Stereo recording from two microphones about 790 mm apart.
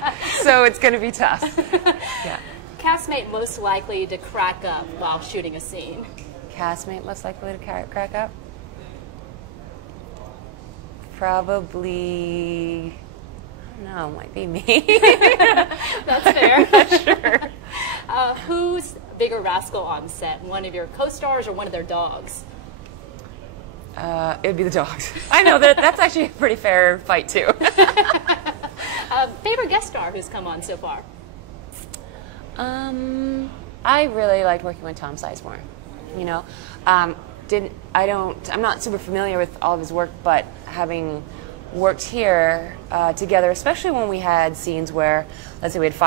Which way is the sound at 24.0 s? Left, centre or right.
Right.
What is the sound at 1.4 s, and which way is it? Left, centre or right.
Chuckle, left.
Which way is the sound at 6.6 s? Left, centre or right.
Right.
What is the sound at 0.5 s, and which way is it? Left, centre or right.
A woman's voice, right.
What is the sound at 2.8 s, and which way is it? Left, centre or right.
A woman's voice, left.